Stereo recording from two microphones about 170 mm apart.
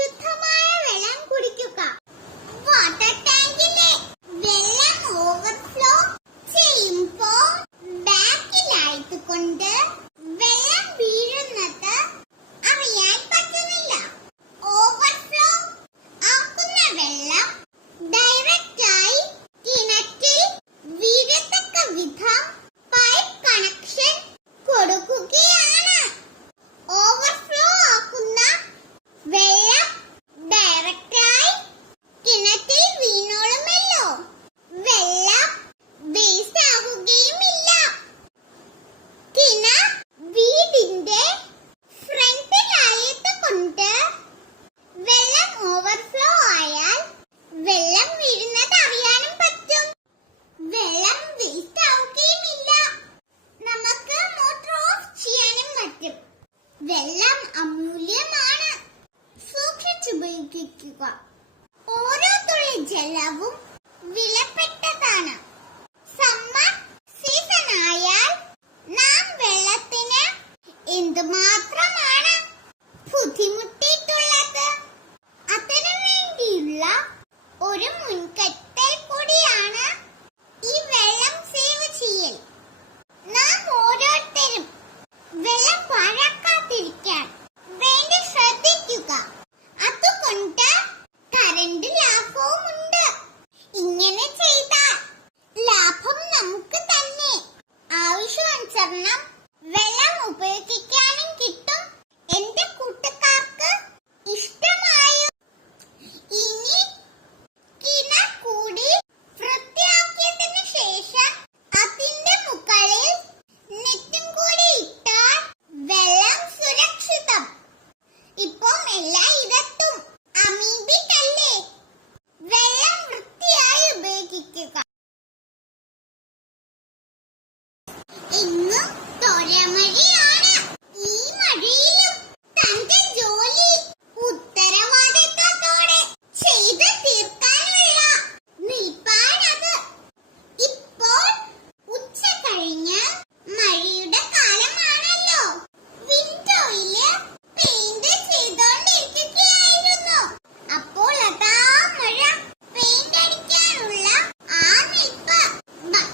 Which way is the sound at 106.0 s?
65° right (ahead or behind).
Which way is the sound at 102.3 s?
45° right (ahead or behind).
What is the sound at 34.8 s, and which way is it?
Babbling, 55° right (ahead or behind).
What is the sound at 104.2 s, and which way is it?
Child singing, 40° right (ahead or behind).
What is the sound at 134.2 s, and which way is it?
Child singing, 55° right (ahead or behind).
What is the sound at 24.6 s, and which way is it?
Babbling, 55° right (ahead or behind).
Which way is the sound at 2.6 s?
65° right (ahead or behind).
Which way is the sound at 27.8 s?
50° right (ahead or behind).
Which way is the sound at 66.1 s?
50° right (ahead or behind).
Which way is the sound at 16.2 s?
50° right (ahead or behind).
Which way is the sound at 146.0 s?
65° right (ahead or behind).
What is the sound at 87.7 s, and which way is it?
Child singing, 45° right (ahead or behind).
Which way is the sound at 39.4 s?
50° right (ahead or behind).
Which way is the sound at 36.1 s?
55° right (ahead or behind).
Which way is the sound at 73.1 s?
45° right (ahead or behind).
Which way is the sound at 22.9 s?
60° right (ahead or behind).